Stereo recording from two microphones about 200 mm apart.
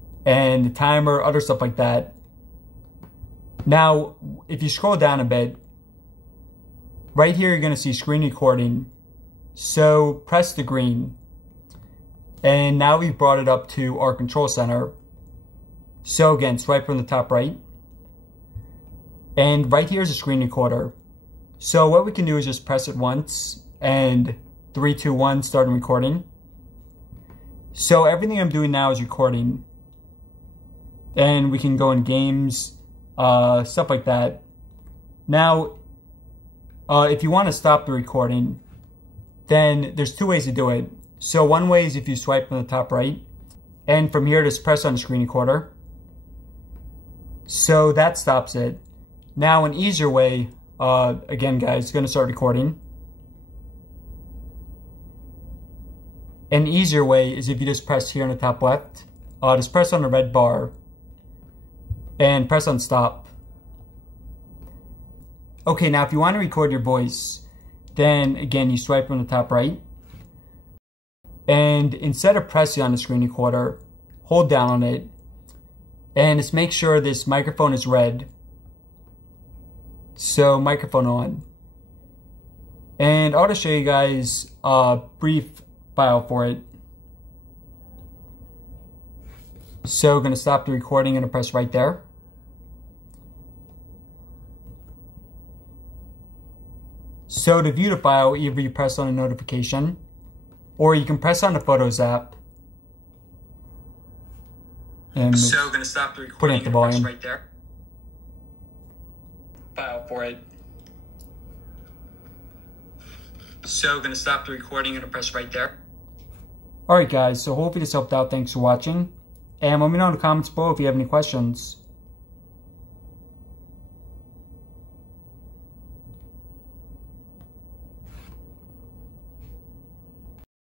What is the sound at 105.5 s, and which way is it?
Speech, centre (ahead or behind).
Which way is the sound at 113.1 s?
Centre (ahead or behind).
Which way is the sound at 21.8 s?
15° left (ahead or behind).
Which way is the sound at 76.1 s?
20° left (ahead or behind).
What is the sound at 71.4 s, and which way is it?
Speech, 20° left (ahead or behind).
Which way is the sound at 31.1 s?
25° left (ahead or behind).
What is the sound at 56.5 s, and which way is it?
Speech, 20° left (ahead or behind).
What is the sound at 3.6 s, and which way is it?
Speech, 20° left (ahead or behind).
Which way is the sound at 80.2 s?
20° left (ahead or behind).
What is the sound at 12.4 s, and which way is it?
Speech, 20° left (ahead or behind).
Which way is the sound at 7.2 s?
20° left (ahead or behind).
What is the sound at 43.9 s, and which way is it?
Speech, 20° left (ahead or behind).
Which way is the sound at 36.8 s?
20° left (ahead or behind).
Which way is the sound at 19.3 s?
20° left (ahead or behind).